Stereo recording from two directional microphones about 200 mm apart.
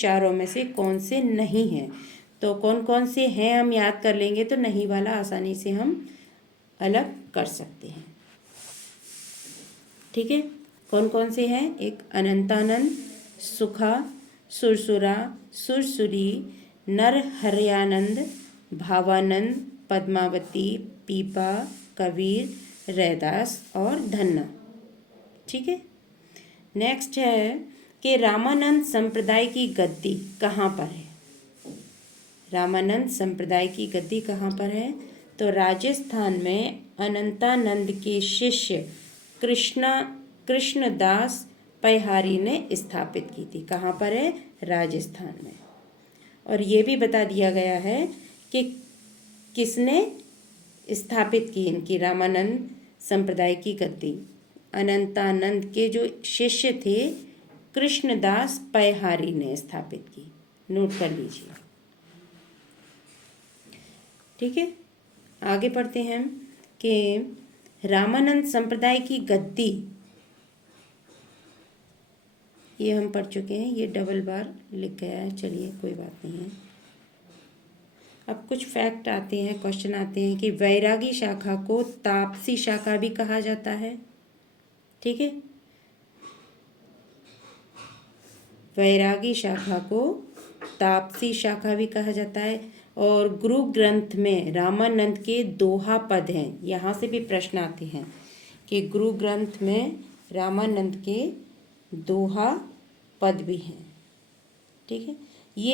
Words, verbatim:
चारों में से कौन से नहीं हैं। तो कौन कौन से हैं हम याद कर लेंगे तो नहीं वाला आसानी से हम अलग कर सकते हैं। ठीक है, कौन कौन से हैं? एक अनंतानंद, सुखा, सुरसुरा, सुरसुरी, नरहरयानंद, भावानंद, पद्मावती, पीपा, कबीर, रैदास और धन्ना। ठीक है, नेक्स्ट है कि रामानंद संप्रदाय की गद्दी कहाँ पर है? रामानंद संप्रदाय की गद्दी कहाँ पर है? तो राजस्थान में अनंतानंद के शिष्य कृष्णा कृष्णदास पैहारी ने स्थापित की थी। कहाँ पर है? राजस्थान में। और ये भी बता दिया गया है कि किसने स्थापित की इनकी रामानंद संप्रदाय की गद्दी। अनंतानंद के जो शिष्य थे कृष्णदास पैहारी ने स्थापित की। नोट कर लीजिए। ठीक है, आगे पढ़ते हैं कि रामानंद संप्रदाय की गद्दी, ये हम पढ़ चुके हैं, ये डबल बार लिख गया है, चलिए कोई बात नहीं है। अब कुछ फैक्ट आते हैं, क्वेश्चन आते हैं कि वैरागी शाखा को तापसी शाखा भी कहा जाता है। ठीक है, वैरागी शाखा को तापसी शाखा भी कहा जाता है। और गुरु ग्रंथ में रामानंद के दोहा पद हैं। यहाँ से भी प्रश्न आते हैं कि गुरु ग्रंथ में रामानंद के दोहा पद भी हैं। ठीक है, ये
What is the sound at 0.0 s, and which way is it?
Speech, 35° left (ahead or behind).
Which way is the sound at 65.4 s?
35° left (ahead or behind).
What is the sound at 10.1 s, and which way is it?
Speech, 35° left (ahead or behind).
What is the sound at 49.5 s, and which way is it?
A woman's voice, 30° left (ahead or behind).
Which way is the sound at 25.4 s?
35° left (ahead or behind).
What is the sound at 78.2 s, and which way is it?
Speech, 35° left (ahead or behind).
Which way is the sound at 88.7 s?
35° left (ahead or behind).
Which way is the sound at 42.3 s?
30° left (ahead or behind).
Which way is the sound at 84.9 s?
35° left (ahead or behind).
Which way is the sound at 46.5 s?
30° left (ahead or behind).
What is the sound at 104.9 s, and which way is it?
Speech, 25° left (ahead or behind).